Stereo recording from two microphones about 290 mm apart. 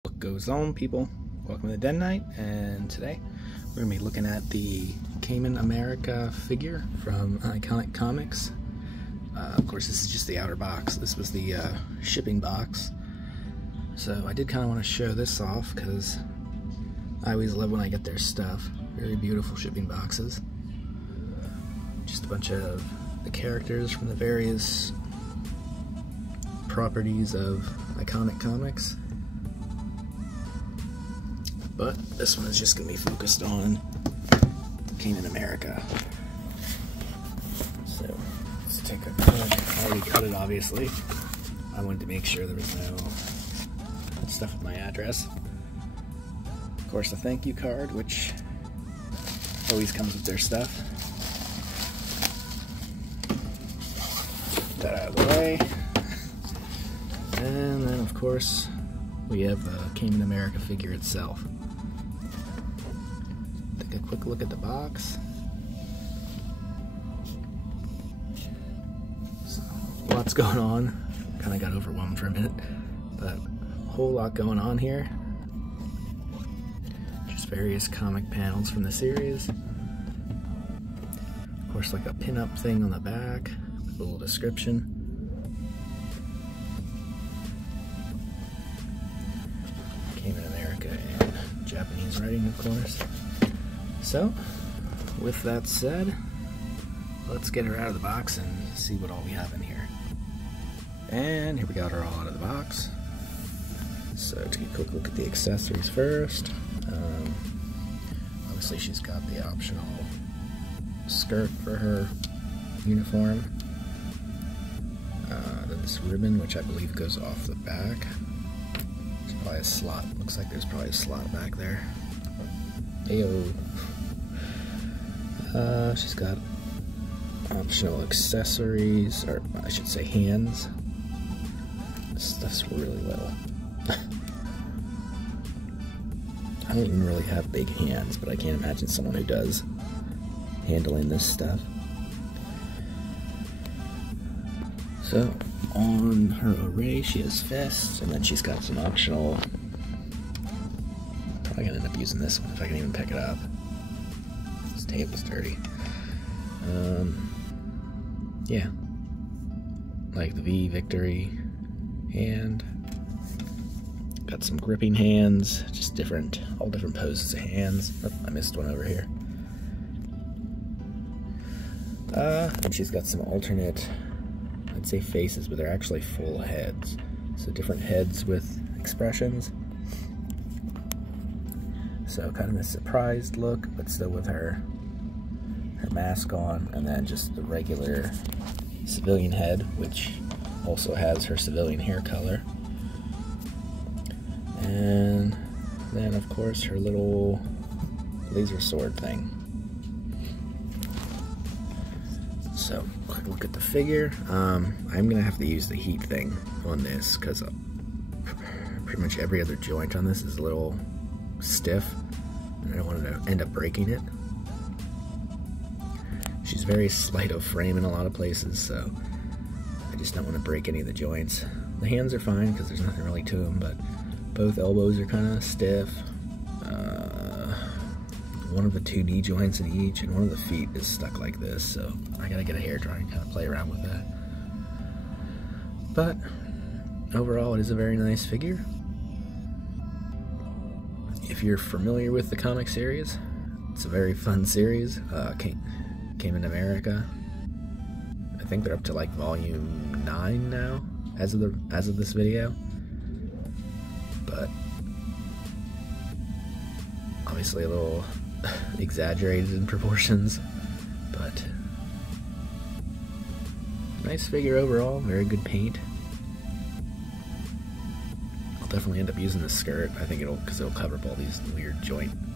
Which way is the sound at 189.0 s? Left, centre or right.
Centre.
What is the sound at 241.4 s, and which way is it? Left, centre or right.
Speech, centre.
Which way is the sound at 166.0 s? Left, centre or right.
Centre.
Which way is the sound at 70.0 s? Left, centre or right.
Centre.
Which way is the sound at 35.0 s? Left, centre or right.
Centre.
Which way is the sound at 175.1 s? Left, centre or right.
Centre.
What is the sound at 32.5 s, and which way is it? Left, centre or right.
Speech, centre.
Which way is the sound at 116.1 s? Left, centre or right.
Centre.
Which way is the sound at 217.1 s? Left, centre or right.
Centre.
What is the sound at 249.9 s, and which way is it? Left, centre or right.
Speech, centre.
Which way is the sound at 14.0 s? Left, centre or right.
Centre.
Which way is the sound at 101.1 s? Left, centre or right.
Centre.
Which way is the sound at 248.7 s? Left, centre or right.
Centre.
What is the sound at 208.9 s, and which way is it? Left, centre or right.
Speech, centre.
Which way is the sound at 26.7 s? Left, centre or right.
Centre.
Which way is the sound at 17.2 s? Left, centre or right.
Centre.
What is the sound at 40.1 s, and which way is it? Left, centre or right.
Speech, centre.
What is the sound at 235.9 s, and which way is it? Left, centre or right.
Speech, centre.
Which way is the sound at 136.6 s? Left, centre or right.
Centre.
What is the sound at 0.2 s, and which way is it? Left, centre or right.
Speech, centre.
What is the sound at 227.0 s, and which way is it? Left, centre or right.
Music, centre.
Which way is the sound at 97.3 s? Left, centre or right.
Centre.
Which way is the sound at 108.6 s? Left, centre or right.
Centre.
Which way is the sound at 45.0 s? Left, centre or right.
Centre.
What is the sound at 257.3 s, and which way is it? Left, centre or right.
Speech, centre.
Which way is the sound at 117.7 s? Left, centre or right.
Centre.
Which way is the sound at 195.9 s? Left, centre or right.
Centre.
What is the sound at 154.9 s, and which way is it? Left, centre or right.
Speech, centre.